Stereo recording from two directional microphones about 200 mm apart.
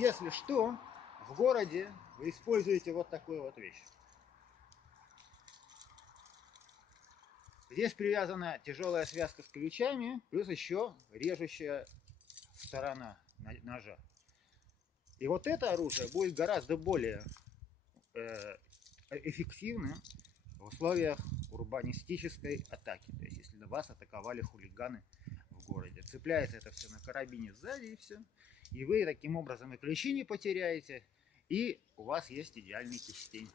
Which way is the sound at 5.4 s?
20° right (ahead or behind).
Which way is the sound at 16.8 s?
Centre (ahead or behind).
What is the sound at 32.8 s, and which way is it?
Speech, 15° right (ahead or behind).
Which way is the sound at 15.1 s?
5° right (ahead or behind).